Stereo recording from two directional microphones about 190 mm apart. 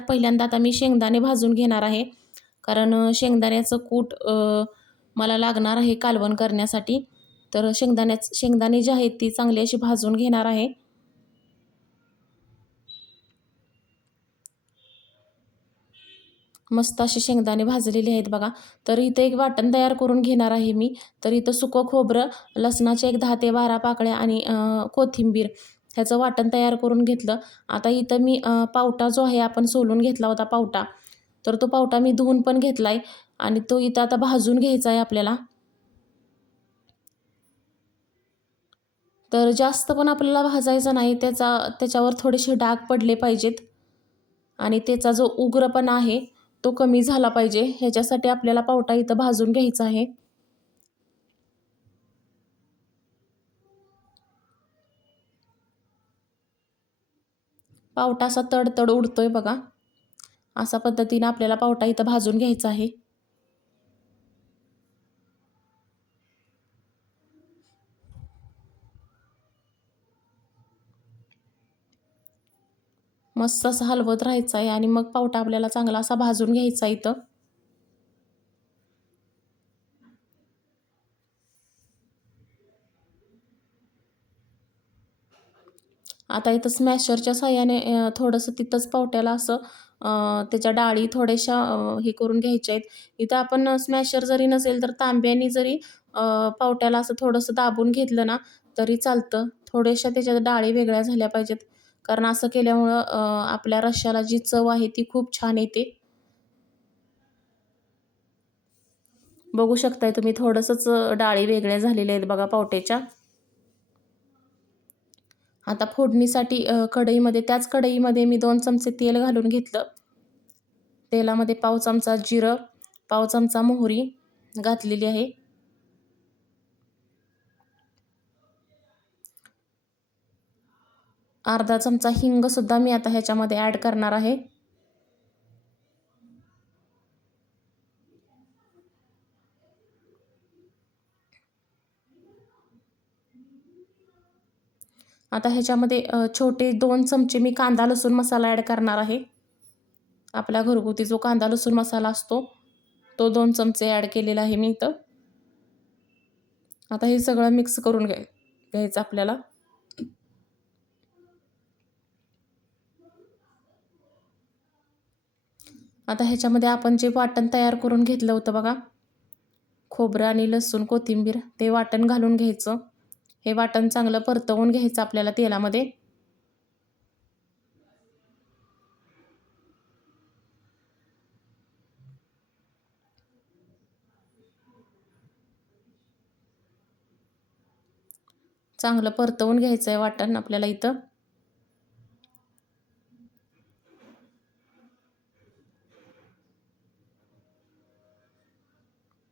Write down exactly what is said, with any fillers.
पहिल्यांदा आता मी शेंगदाणे भाजून घेणार आहे, कारण शेंगदाण्याचं कूट मला लागणार आहे कालवण करण्यासाठी. तर शेंगदाण्याच शेंगदाणे जे आहेत ती चांगली अशी भाजून घेणार आहे. मस्त असे शेंगदाणे भाजलेले आहेत बघा. तर इथे एक वाटण तयार करून घेणार आहे मी. तर इथं सुकं खोबरं, लसणाचे एक दहा ते बारा पाकळ्या आणि कोथिंबीर ह्याचं वाटण तयार करून घेतलं. आता इथं मी पावटा जो आहे आपण सोलून घेतला होता पावटा, तर तो पावटा मी धुवून पण घेतला आहे आणि तो इथं आता भाजून घ्यायचा आहे आपल्याला. तर जास्त पण आपल्याला भाजायचा नाही, त्याचा त्याच्यावर थोडेसे डाग पडले पाहिजेत आणि त्याचा जो उग्रपणा आहे तो कमी झाला पाहिजे. ह्याच्यासाठी आपल्याला पावटा इथं भाजून घ्यायचा आहे. पावटा असा तडतड उडतोय बघा. अशा पद्धतीने आपल्याला पावटा इथं भाजून घ्यायचा आहे. मस्त असं हलवत राहायचं आहे आणि मग पावटा आपल्याला चांगला असा भाजून घ्यायचा इथं. आता इथं स्मॅशरच्या साह्याने थोडंसं तिथंच पावट्याला असं त्याच्या डाळी थोड्याशा हे करून घ्यायच्या आहेत. इथं आपण स्मॅशर जरी नसेल तर तांब्याने जरी पावट्याला असं थोडंसं दाबून घेतलं ना तरी चालतं. थोड्याशा त्याच्या डाळी वेगळ्या झाल्या पाहिजेत, कारण असं केल्यामुळं आपल्या रश्श्याला जी चव आहे ती खूप छान येते. बघू शकताय तुम्ही थोडंसंच डाळी वेगळ्या झालेल्या आहेत बघा पावट्याच्या. आता फोडणीसाठी कढईमध्ये त्याच कढईमध्ये मी दोन चमचे तेल घालून घेतलं. तेलामध्ये पाव चमचा जिरं, पाव चमचा मोहरी घातलेली आहे. अर्धा चमचा हिंग सुद्धा मी आता ह्याच्यामध्ये ॲड करणार आहे. आता ह्याच्यामध्ये छोटे दोन चमचे मी कांदा लसूण मसाला ॲड करणार आहे. आपला घरगुती जो कांदा लसूण मसाला असतो तो दोन चमचे ॲड केलेला आहे मी इथं. आता हे सगळं मिक्स करून घ्याय घ्यायचं आपल्याला. आता ह्याच्यामध्ये आपण जे वाटण तयार करून घेतलं होतं बघा, खोबरं आणि लसूण कोथिंबीर, ते वाटण घालून घ्यायचं. हे वाटण चांगलं परतवून घ्यायचं आपल्याला तेलामध्ये. चांगलं परतवून घ्यायचं आहे वाटण आपल्याला इथं.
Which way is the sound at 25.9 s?
25° left (ahead or behind).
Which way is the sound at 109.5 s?
10° left (ahead or behind).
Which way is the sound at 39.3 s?
25° left (ahead or behind).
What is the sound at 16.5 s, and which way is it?
A woman's voice, 25° left (ahead or behind).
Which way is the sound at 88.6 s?
20° left (ahead or behind).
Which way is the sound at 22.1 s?
25° left (ahead or behind).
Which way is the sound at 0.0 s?
30° left (ahead or behind).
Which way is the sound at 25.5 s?
15° left (ahead or behind).